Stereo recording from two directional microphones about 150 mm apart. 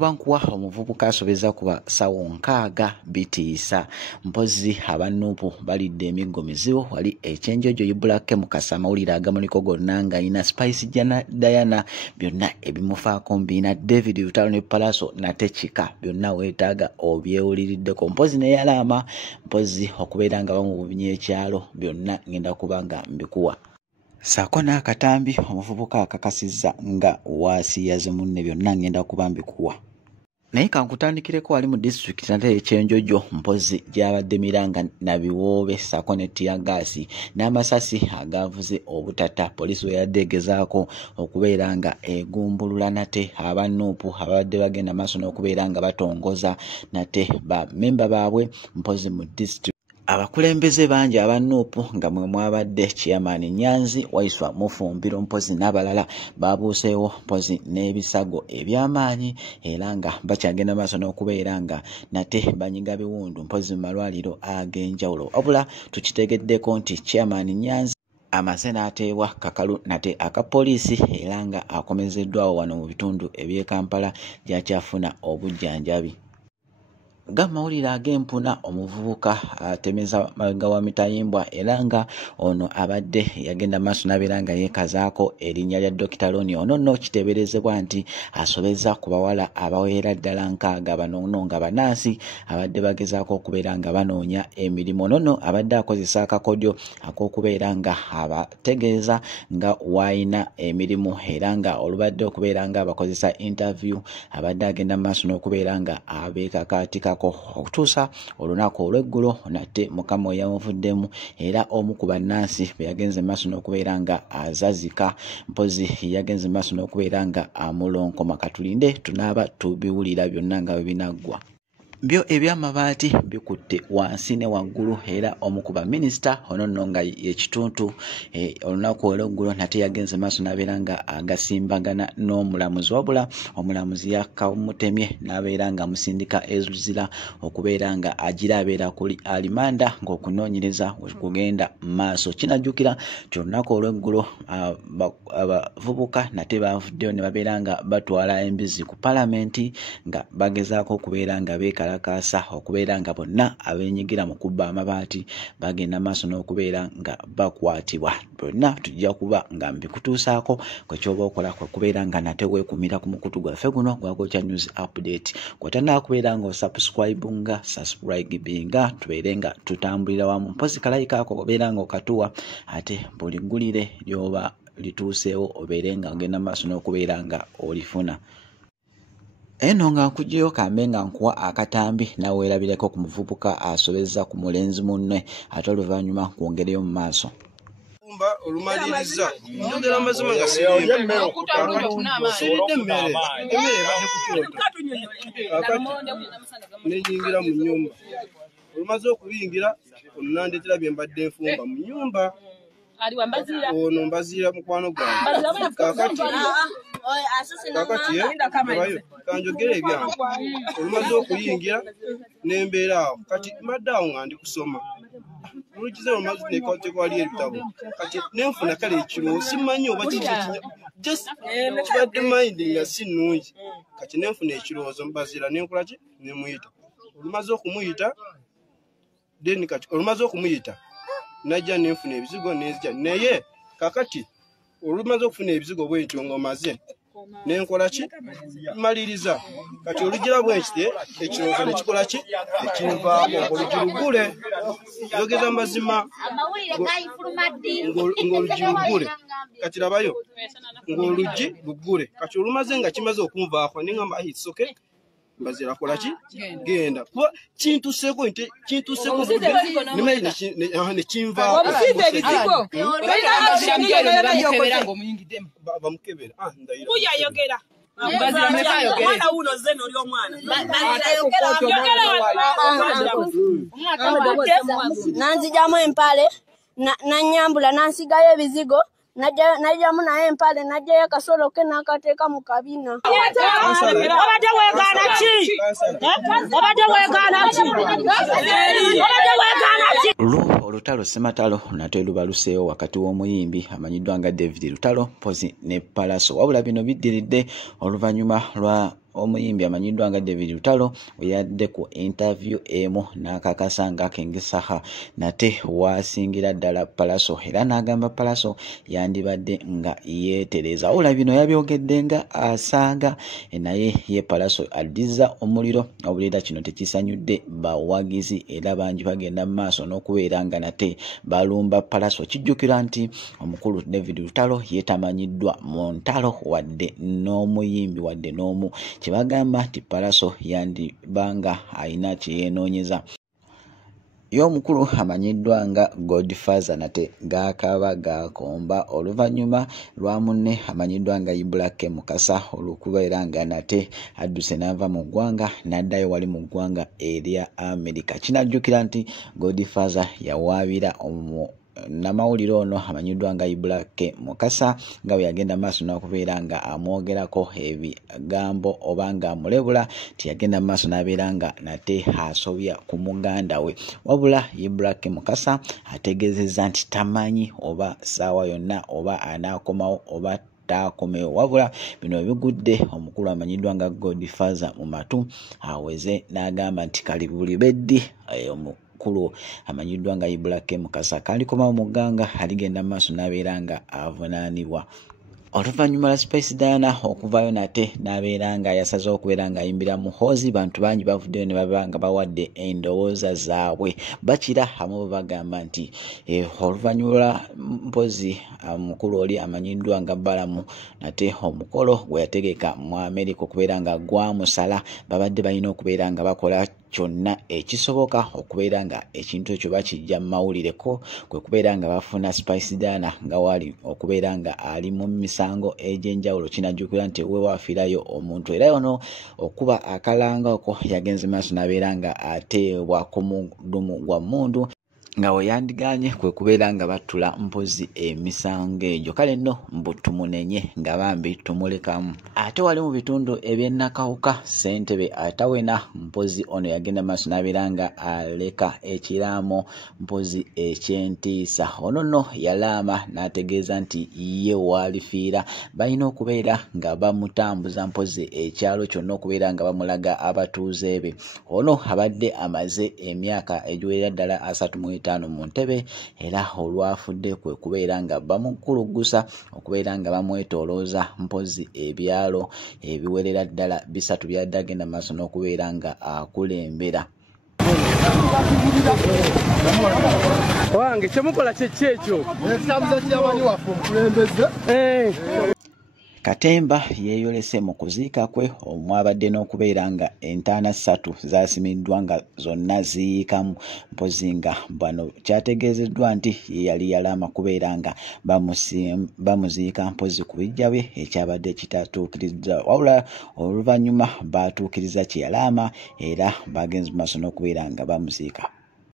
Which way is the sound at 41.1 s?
45° right (ahead or behind).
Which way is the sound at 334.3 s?
40° right (ahead or behind).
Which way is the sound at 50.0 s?
90° right.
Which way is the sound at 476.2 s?
55° right (ahead or behind).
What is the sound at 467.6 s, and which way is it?
Speech, 5° right (ahead or behind).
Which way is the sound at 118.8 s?
55° right (ahead or behind).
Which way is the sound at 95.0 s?
50° right (ahead or behind).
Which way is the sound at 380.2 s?
50° right (ahead or behind).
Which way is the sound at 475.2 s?
5° right (ahead or behind).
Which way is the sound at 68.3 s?
65° right (ahead or behind).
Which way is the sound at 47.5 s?
45° right (ahead or behind).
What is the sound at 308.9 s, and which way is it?
Speech, 40° right (ahead or behind).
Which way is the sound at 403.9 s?
50° right (ahead or behind).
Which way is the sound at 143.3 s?
50° right (ahead or behind).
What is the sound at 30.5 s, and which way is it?
Speech, 80° right.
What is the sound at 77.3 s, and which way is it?
A man's voice, 40° right (ahead or behind).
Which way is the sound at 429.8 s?
60° right (ahead or behind).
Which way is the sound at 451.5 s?
35° right (ahead or behind).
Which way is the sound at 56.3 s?
35° right (ahead or behind).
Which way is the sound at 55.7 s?
45° right (ahead or behind).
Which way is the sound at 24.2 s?
90° right.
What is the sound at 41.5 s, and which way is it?
Speech, 65° right (ahead or behind).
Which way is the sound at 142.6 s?
30° right (ahead or behind).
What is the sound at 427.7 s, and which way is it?
Speech, 50° right (ahead or behind).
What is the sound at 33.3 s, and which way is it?
Speech, 50° right (ahead or behind).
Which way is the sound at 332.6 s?
45° right (ahead or behind).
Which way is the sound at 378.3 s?
40° right (ahead or behind).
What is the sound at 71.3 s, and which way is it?
A man's voice, 45° right (ahead or behind).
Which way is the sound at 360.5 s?
65° right (ahead or behind).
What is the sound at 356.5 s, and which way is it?
Speech, 40° right (ahead or behind).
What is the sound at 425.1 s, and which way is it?
Speech, 75° right (ahead or behind).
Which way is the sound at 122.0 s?
65° right (ahead or behind).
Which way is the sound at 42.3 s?
40° right (ahead or behind).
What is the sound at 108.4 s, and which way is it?
Speech, 45° right (ahead or behind).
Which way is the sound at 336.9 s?
35° right (ahead or behind).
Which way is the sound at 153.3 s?
50° right (ahead or behind).